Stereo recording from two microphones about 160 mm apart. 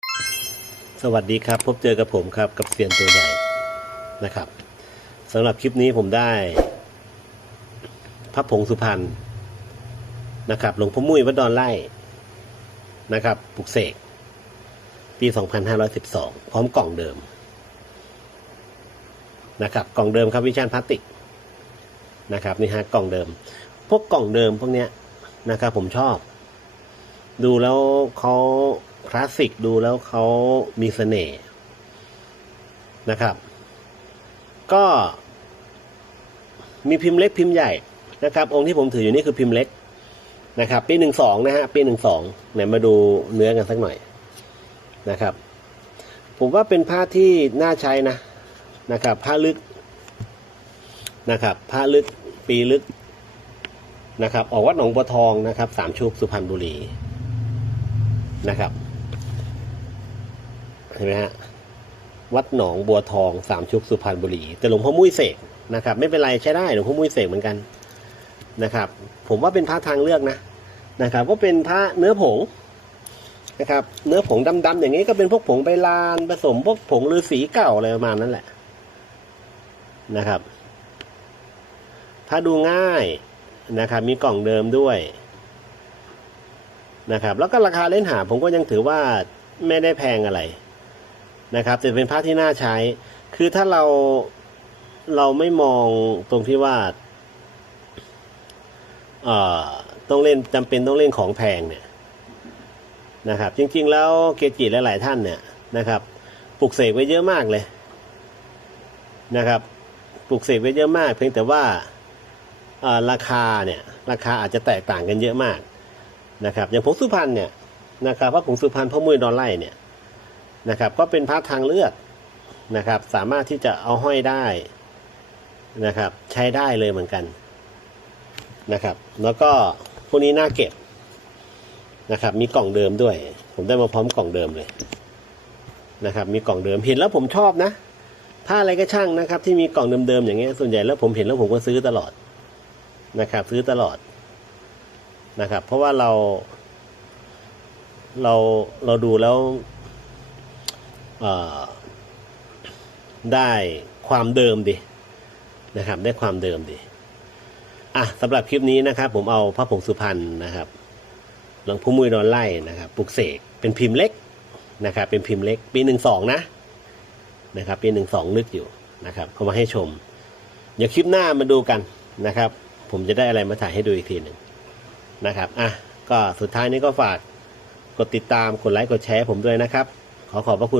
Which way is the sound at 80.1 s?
10° right (ahead or behind).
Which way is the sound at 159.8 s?
Centre (ahead or behind).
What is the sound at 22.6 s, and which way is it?
Speech, centre (ahead or behind).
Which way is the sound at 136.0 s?
Centre (ahead or behind).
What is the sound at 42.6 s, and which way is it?
Speech, 5° left (ahead or behind).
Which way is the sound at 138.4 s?
Centre (ahead or behind).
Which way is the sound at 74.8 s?
65° right (ahead or behind).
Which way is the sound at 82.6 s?
5° right (ahead or behind).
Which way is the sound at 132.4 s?
35° right (ahead or behind).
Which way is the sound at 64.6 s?
Centre (ahead or behind).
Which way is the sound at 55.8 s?
Centre (ahead or behind).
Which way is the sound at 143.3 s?
Centre (ahead or behind).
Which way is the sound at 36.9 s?
5° left (ahead or behind).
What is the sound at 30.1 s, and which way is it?
Speech, 45° right (ahead or behind).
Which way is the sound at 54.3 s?
65° right (ahead or behind).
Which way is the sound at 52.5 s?
Centre (ahead or behind).